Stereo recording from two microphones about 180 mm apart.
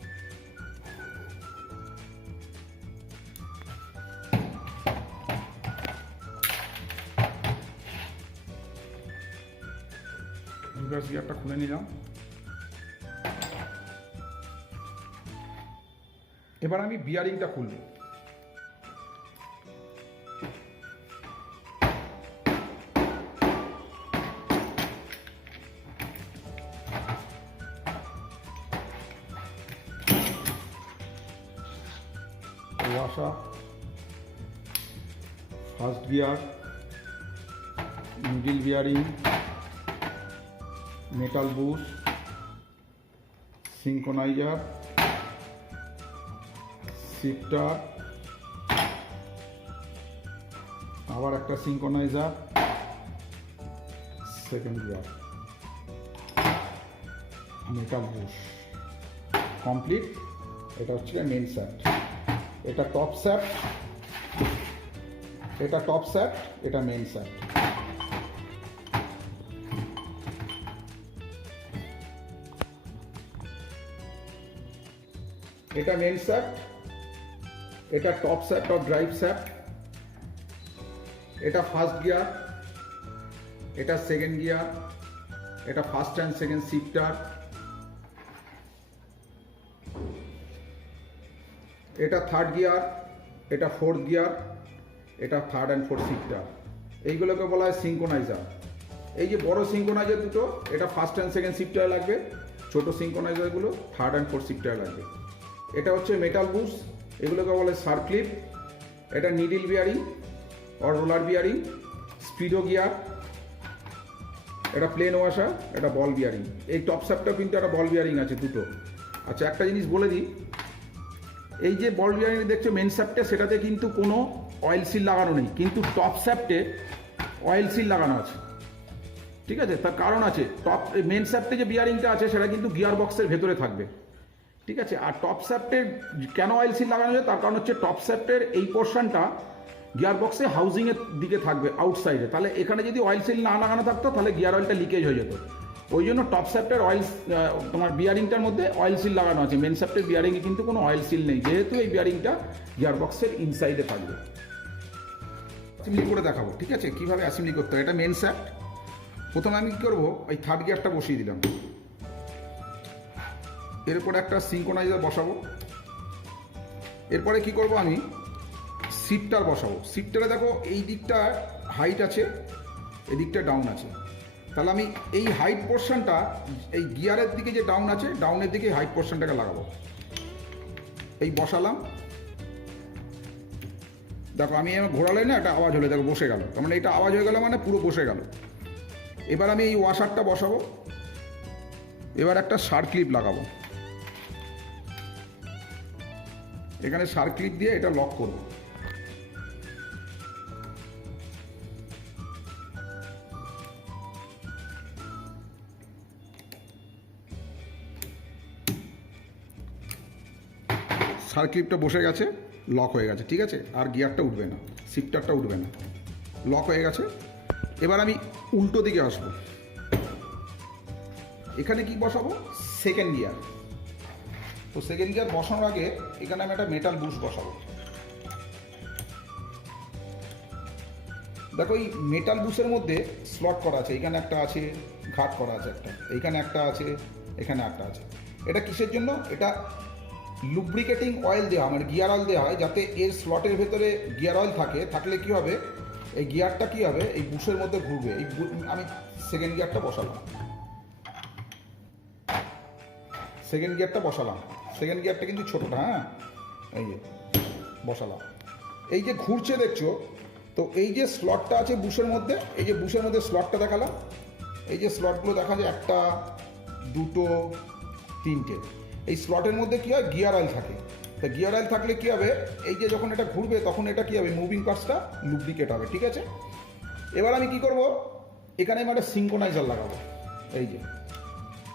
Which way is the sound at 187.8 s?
85° left.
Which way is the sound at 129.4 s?
60° right (ahead or behind).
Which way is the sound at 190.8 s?
Centre (ahead or behind).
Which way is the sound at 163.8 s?
80° left.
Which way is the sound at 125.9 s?
50° right (ahead or behind).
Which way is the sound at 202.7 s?
Centre (ahead or behind).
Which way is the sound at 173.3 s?
90° left.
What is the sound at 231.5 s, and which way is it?
Speech, 50° left (ahead or behind).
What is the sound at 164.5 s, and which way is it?
A man's voice, 90° left.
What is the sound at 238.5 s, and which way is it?
Speech, 45° left (ahead or behind).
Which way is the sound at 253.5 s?
40° left (ahead or behind).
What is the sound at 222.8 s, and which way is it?
Speech, 65° left (ahead or behind).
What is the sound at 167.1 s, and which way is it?
Speech, 85° left.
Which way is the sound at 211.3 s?
90° left.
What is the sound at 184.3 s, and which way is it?
Speech, 90° left.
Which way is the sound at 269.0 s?
45° left (ahead or behind).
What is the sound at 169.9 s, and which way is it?
Speech, 85° left.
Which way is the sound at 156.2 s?
80° left.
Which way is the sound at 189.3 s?
90° left.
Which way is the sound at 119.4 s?
60° right (ahead or behind).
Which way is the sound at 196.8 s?
85° left.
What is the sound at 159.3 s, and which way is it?
A man's voice, 70° left (ahead or behind).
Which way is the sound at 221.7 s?
80° left.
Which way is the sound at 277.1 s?
40° left (ahead or behind).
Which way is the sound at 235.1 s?
50° left (ahead or behind).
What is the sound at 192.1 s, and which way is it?
Speech, 80° left.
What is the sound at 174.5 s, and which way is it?
A man's voice, 80° left.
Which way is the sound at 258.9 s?
45° left (ahead or behind).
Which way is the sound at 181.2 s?
85° left.